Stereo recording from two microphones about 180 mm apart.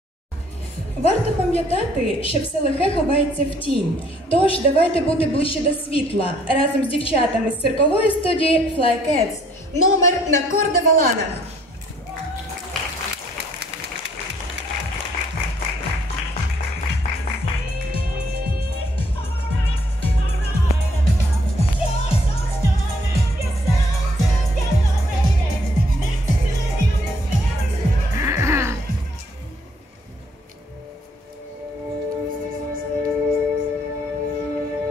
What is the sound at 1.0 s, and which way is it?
A woman's voice, 35° left (ahead or behind).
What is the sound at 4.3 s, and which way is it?
A woman's voice, 30° left (ahead or behind).